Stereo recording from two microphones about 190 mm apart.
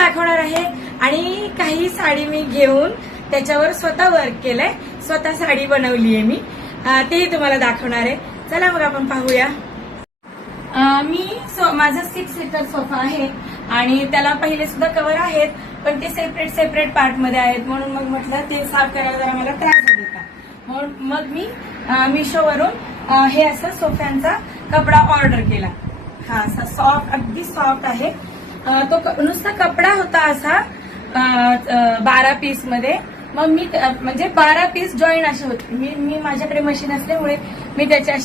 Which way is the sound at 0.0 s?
Centre (ahead or behind).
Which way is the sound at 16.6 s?
Centre (ahead or behind).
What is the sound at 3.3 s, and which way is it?
A woman's voice, centre (ahead or behind).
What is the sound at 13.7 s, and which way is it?
A woman's voice, centre (ahead or behind).